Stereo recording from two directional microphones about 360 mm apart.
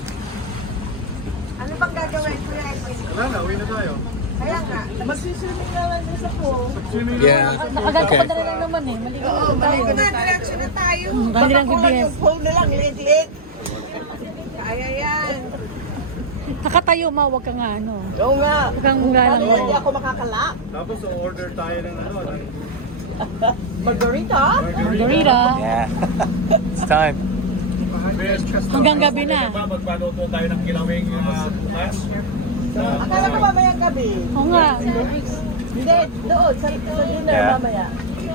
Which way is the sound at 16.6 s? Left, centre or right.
Right.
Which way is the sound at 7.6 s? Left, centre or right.
Centre.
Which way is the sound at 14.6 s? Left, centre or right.
Centre.